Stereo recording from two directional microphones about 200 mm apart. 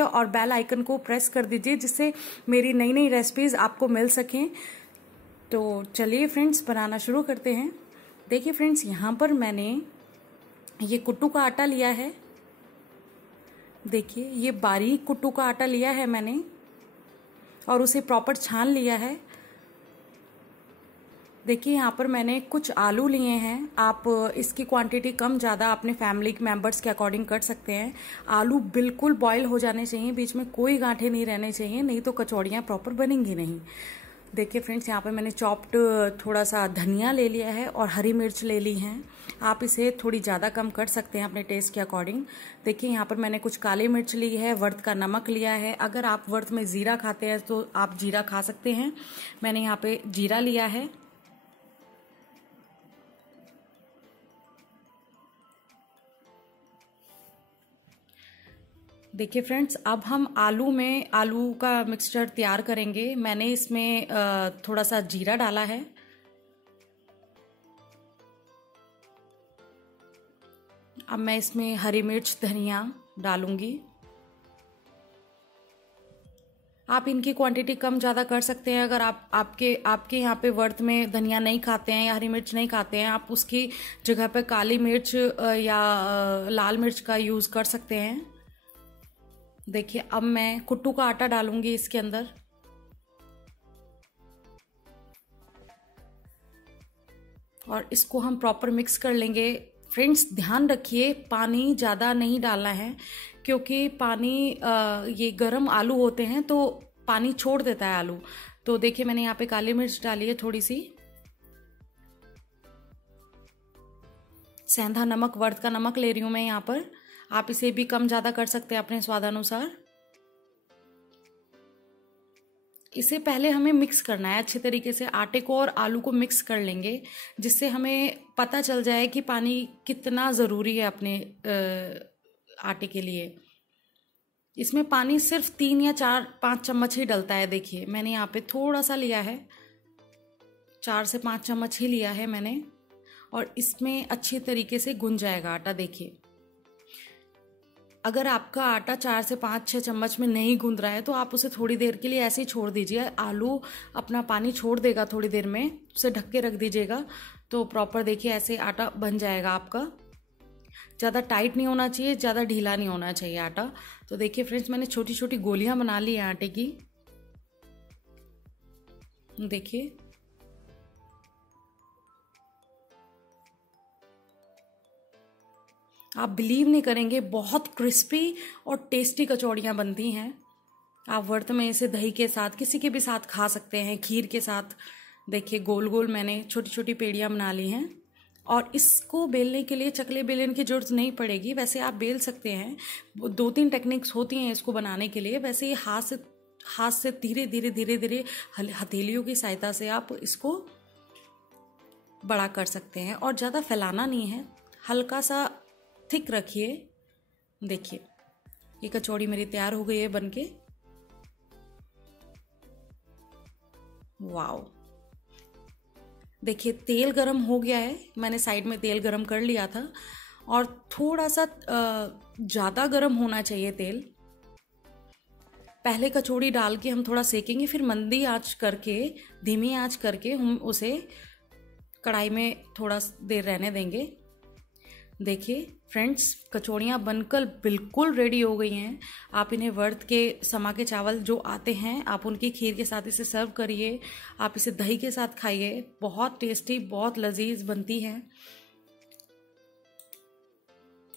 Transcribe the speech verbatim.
और bell icon को press कर दीजिए जिससे मेरी नई नई रेसिपीज आपको मिल सकें। तो चलिए फ्रेंड्स बनाना शुरू करते हैं। देखिए फ्रेंड्स, यहाँ पर मैंने ये कुट्टू का आटा लिया है। देखिए ये बारीक कुट्टू का आटा लिया है मैंने और उसे प्रॉपर छान लिया है। देखिए यहाँ पर मैंने कुछ आलू लिए हैं। आप इसकी क्वांटिटी कम ज़्यादा अपने फैमिली मेंबर्स के अकॉर्डिंग कर सकते हैं। आलू बिल्कुल बॉईल हो जाने चाहिए, बीच में कोई गांठें नहीं रहने चाहिए, नहीं तो कचौड़ियाँ प्रॉपर बनेंगी नहीं। देखिए फ्रेंड्स, यहाँ पर मैंने चॉप्ड थोड़ा सा धनिया ले लिया है और हरी मिर्च ले ली हैं। आप इसे थोड़ी ज़्यादा कम कर सकते हैं अपने टेस्ट के अकॉर्डिंग। देखिए यहाँ पर मैंने कुछ काली मिर्च ली है, वर्त का नमक लिया है। अगर आप वर्त में जीरा खाते हैं तो आप जीरा खा सकते हैं। मैंने यहाँ पे जीरा लिया है। देखिए फ्रेंड्स, अब हम आलू में आलू का मिक्सचर तैयार करेंगे। मैंने इसमें थोड़ा सा जीरा डाला है, अब मैं इसमें हरी मिर्च धनिया डालूंगी। आप इनकी क्वांटिटी कम ज़्यादा कर सकते हैं। अगर आप आपके आपके यहाँ पे वर्त में धनिया नहीं खाते हैं या हरी मिर्च नहीं खाते हैं, आप उसकी जगह पे काली मिर्च या लाल मिर्च का यूज़ कर सकते हैं। देखिए अब मैं कुट्टू का आटा डालूंगी इसके अंदर। और इसको हम प्रॉपर मिक्स कर लेंगे। फ्रेंड्स ध्यान रखिए, पानी ज़्यादा नहीं डालना है क्योंकि पानी आ, ये गरम आलू होते हैं तो पानी छोड़ देता है आलू। तो देखिए मैंने यहाँ पे काली मिर्च डाली है थोड़ी सी, सेंधा नमक, वर्त का नमक ले रही हूँ मैं यहाँ पर। आप इसे भी कम ज़्यादा कर सकते हैं अपने स्वादानुसार। इसे पहले हमें मिक्स करना है अच्छे तरीके से, आटे को और आलू को मिक्स कर लेंगे जिससे हमें पता चल जाए कि पानी कितना ज़रूरी है अपने आटे के लिए। इसमें पानी सिर्फ तीन या चार पाँच चम्मच ही डलता है। देखिए मैंने यहाँ पे थोड़ा सा लिया है, चार से पाँच चम्मच ही लिया है मैंने, और इसमें अच्छे तरीके से गुंज जाएगा आटा। देखिए अगर आपका आटा चार से पाँच छः चम्मच में नहीं गूंद रहा है तो आप उसे थोड़ी देर के लिए ऐसे ही छोड़ दीजिए। आलू अपना पानी छोड़ देगा थोड़ी देर में, उसे ढक के रख दीजिएगा तो प्रॉपर देखिए ऐसे आटा बन जाएगा आपका। ज़्यादा टाइट नहीं होना चाहिए, ज़्यादा ढीला नहीं होना चाहिए आटा। तो देखिए फ्रेंड्स, मैंने छोटी छोटी गोलियां बना ली हैं आटे की। देखिए आप बिलीव नहीं करेंगे, बहुत क्रिस्पी और टेस्टी कचौड़ियाँ बनती हैं। आप वर्त में इसे दही के साथ, किसी के भी साथ खा सकते हैं, खीर के साथ। देखिए गोल गोल मैंने छोटी छोटी पेड़ियाँ बना ली हैं और इसको बेलने के लिए चकले बेलन की जरूरत नहीं पड़ेगी। वैसे आप बेल सकते हैं, दो तीन टेक्निक्स होती हैं इसको बनाने के लिए। वैसे ये हाथ से हाथ से धीरे धीरे धीरे धीरे हथेलियों की सहायता से आप इसको बड़ा कर सकते हैं और ज़्यादा फैलाना नहीं है, हल्का सा थिक रखिए। देखिए ये कचौड़ी मेरी तैयार हो गई है बनके। वाओ, देखिए तेल गरम हो गया है। मैंने साइड में तेल गरम कर लिया था और थोड़ा सा ज़्यादा गरम होना चाहिए तेल। पहले कचौड़ी डाल के हम थोड़ा सेकेंगे, फिर मंदी आंच करके, धीमी आंच करके हम उसे कढ़ाई में थोड़ा देर रहने देंगे। देखिए फ्रेंड्स, कचौड़ियाँ बनकर बिल्कुल रेडी हो गई हैं। आप इन्हें वर्त के समा के चावल जो आते हैं, आप उनकी खीर के साथ इसे सर्व करिए। आप इसे दही के साथ खाइए, बहुत टेस्टी, बहुत लजीज बनती हैं।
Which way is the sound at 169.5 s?
15° left (ahead or behind).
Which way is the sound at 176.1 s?
15° left (ahead or behind).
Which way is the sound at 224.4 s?
Centre (ahead or behind).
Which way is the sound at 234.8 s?
10° left (ahead or behind).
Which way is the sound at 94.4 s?
Centre (ahead or behind).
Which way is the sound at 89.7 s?
15° left (ahead or behind).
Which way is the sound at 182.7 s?
10° left (ahead or behind).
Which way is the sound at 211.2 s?
Centre (ahead or behind).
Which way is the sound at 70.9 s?
15° left (ahead or behind).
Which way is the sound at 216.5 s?
15° left (ahead or behind).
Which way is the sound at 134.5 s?
10° left (ahead or behind).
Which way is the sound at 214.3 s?
15° left (ahead or behind).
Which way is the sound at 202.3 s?
15° left (ahead or behind).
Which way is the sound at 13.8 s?
20° left (ahead or behind).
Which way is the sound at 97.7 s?
15° left (ahead or behind).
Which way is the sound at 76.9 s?
15° left (ahead or behind).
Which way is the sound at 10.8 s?
20° left (ahead or behind).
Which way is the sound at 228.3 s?
15° left (ahead or behind).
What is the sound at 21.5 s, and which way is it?
A woman's voice, 20° left (ahead or behind).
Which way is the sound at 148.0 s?
15° left (ahead or behind).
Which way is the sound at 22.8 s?
20° left (ahead or behind).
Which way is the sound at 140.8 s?
10° left (ahead or behind).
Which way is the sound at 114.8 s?
15° left (ahead or behind).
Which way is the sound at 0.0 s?
15° left (ahead or behind).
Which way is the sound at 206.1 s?
15° left (ahead or behind).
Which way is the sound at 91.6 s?
15° left (ahead or behind).